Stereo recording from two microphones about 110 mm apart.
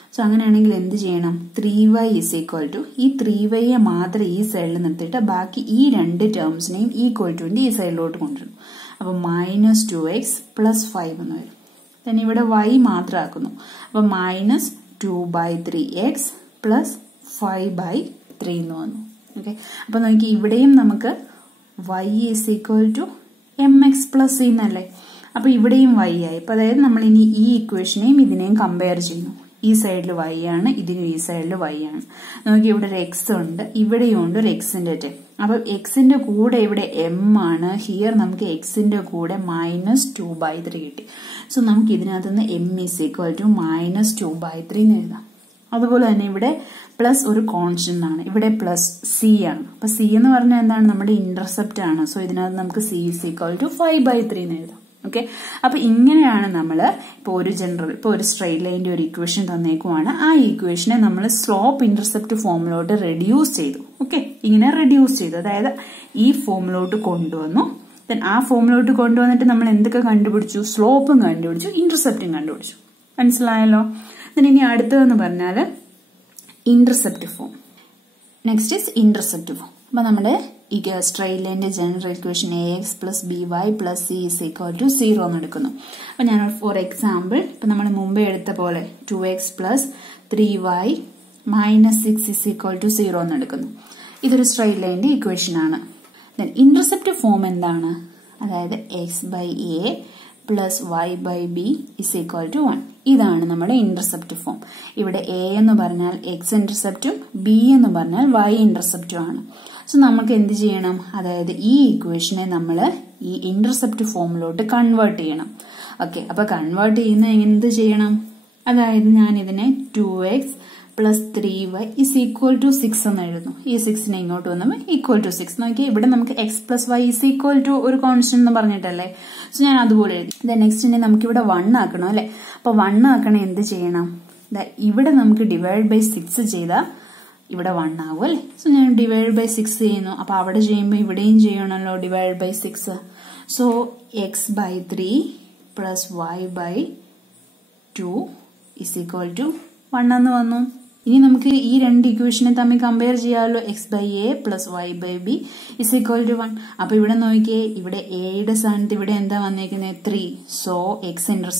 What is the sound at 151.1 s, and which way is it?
A woman's voice, 45° right (ahead or behind).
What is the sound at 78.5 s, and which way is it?
A woman's voice, 40° right (ahead or behind).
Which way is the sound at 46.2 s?
25° right (ahead or behind).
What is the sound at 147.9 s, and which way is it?
A woman's voice, 40° right (ahead or behind).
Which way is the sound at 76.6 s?
35° right (ahead or behind).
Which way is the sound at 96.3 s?
40° right (ahead or behind).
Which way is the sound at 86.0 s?
55° right (ahead or behind).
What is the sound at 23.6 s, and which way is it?
A woman's voice, 30° right (ahead or behind).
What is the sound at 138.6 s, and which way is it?
A woman's voice, 40° right (ahead or behind).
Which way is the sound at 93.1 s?
35° right (ahead or behind).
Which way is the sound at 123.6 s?
40° right (ahead or behind).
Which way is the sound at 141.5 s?
55° right (ahead or behind).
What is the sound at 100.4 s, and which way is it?
A woman's voice, 50° right (ahead or behind).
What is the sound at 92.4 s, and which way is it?
A woman's voice, 50° right (ahead or behind).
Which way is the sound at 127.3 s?
20° right (ahead or behind).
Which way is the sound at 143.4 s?
50° right (ahead or behind).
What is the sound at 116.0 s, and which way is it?
A woman's voice, 35° right (ahead or behind).